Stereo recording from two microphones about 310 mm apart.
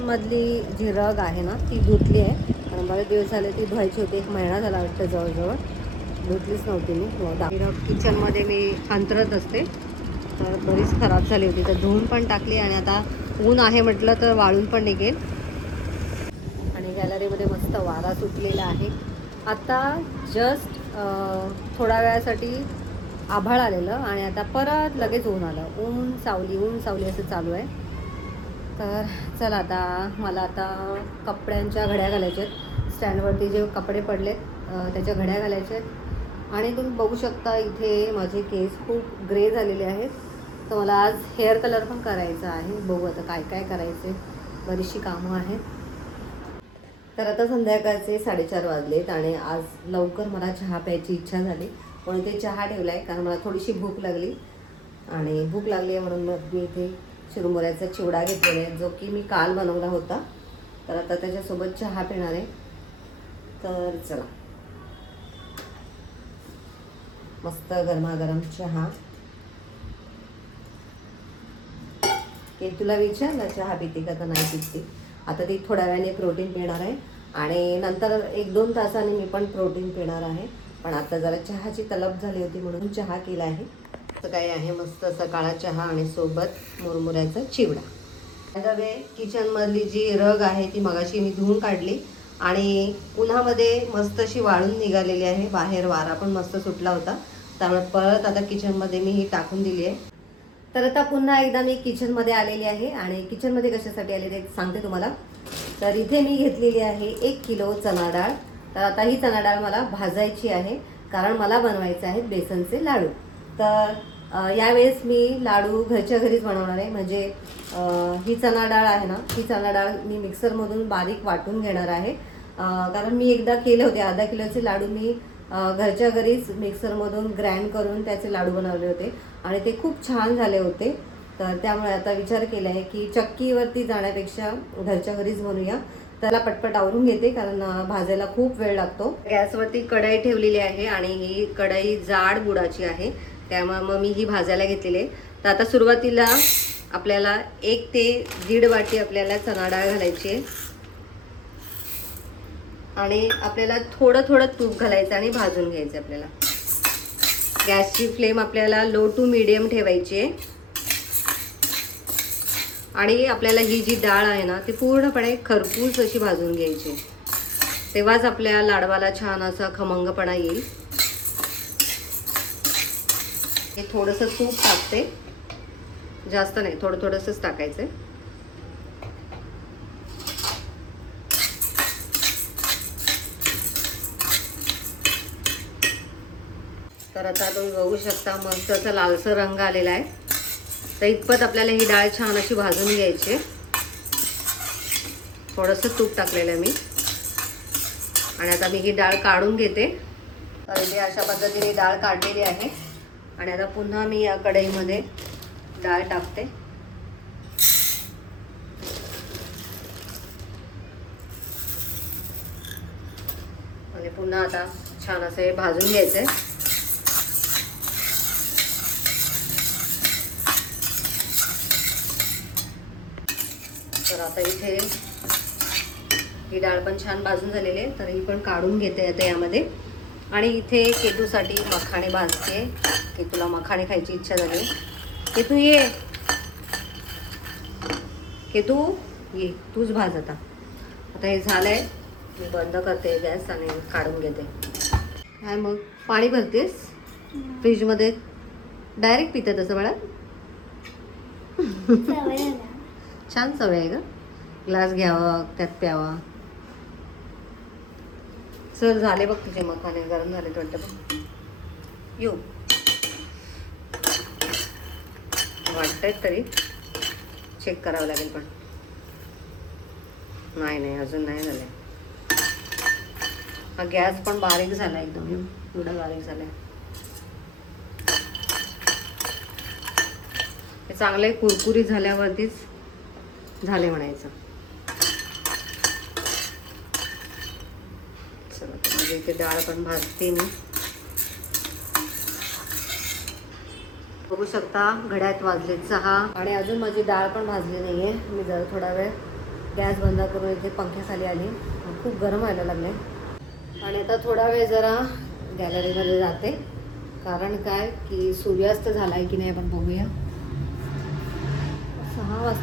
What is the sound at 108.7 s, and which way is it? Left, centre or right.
A woman's voice, centre.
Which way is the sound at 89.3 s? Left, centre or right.
Centre.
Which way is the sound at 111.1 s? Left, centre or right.
Centre.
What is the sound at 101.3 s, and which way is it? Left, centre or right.
A woman's voice, centre.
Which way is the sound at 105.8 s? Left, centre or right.
Centre.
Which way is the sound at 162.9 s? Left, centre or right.
Centre.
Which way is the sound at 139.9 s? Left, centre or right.
Centre.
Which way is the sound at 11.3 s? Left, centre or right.
Centre.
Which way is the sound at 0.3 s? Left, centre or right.
Centre.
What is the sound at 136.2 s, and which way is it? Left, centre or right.
A woman's voice, centre.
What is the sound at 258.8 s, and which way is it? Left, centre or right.
A woman's voice, centre.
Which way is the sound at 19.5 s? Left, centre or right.
Centre.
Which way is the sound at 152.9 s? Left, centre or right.
Centre.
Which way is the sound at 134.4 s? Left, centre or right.
Centre.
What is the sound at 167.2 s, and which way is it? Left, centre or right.
Cutlery, centre.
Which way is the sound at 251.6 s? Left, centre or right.
Centre.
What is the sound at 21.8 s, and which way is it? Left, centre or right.
A woman's voice, centre.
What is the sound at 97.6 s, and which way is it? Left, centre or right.
A woman's voice, centre.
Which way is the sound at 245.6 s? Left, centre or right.
Centre.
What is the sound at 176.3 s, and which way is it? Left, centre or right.
Speech, centre.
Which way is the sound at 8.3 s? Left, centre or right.
Right.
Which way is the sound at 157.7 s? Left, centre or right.
Centre.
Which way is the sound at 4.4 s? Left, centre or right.
Centre.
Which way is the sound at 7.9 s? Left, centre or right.
Centre.